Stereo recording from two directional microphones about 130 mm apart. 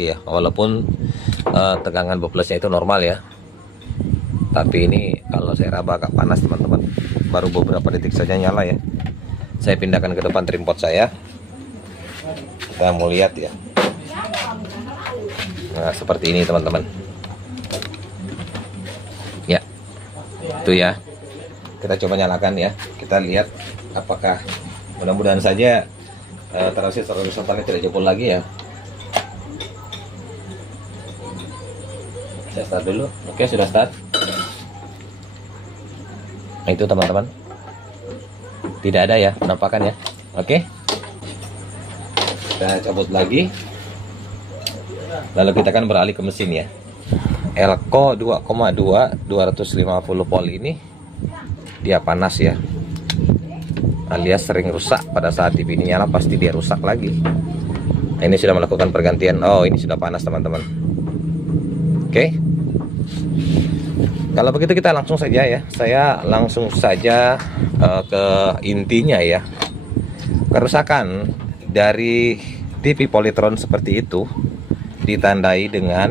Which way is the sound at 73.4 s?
20° left (ahead or behind).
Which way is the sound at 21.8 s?
30° right (ahead or behind).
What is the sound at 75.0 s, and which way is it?
Speech, centre (ahead or behind).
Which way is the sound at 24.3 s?
90° right.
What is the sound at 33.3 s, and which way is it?
Speech, 65° right (ahead or behind).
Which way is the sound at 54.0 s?
10° right (ahead or behind).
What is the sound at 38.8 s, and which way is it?
A man's voice, 55° right (ahead or behind).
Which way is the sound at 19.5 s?
10° right (ahead or behind).